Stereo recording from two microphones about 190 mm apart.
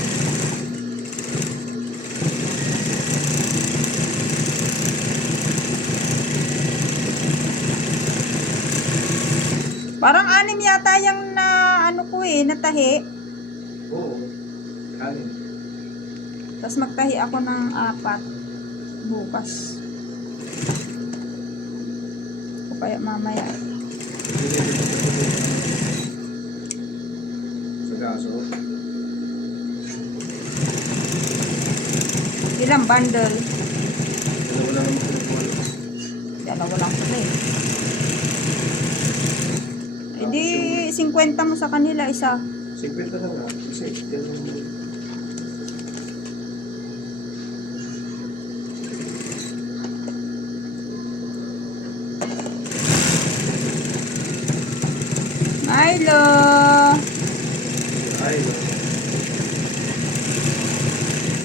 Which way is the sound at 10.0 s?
55° left (ahead or behind).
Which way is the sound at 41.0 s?
55° left (ahead or behind).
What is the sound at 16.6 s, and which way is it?
Speech, 55° left (ahead or behind).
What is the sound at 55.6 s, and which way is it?
Music, 45° left (ahead or behind).